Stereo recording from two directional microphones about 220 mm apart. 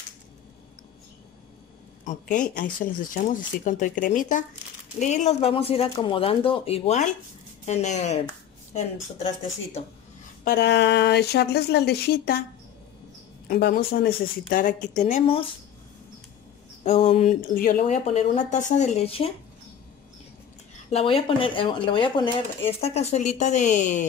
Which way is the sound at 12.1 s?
45° left (ahead or behind).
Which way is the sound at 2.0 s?
35° left (ahead or behind).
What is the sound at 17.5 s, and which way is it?
Speech, 40° left (ahead or behind).